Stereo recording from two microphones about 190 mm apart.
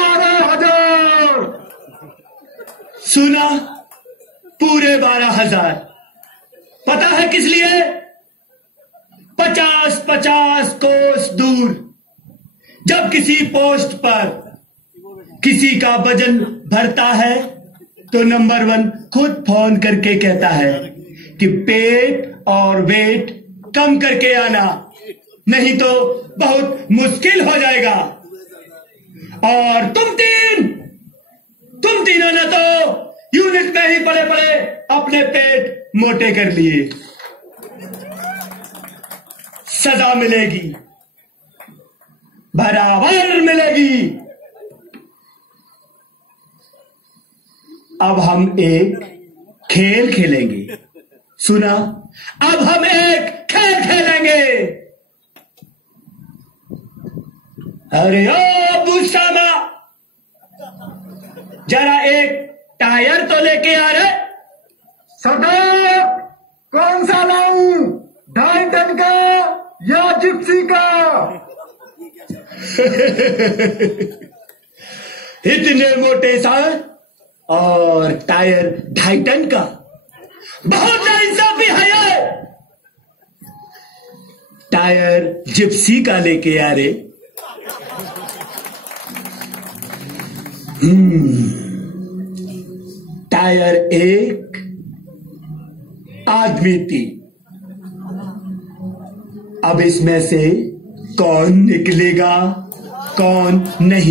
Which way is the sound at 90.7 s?
55° right (ahead or behind).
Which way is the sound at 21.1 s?
55° right (ahead or behind).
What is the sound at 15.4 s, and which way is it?
A man's voice, 55° right (ahead or behind).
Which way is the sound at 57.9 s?
55° right (ahead or behind).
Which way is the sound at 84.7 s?
55° right (ahead or behind).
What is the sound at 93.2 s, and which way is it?
Speech, 55° right (ahead or behind).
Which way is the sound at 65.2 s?
55° right (ahead or behind).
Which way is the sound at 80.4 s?
55° right (ahead or behind).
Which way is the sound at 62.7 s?
55° right (ahead or behind).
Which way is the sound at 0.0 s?
55° right (ahead or behind).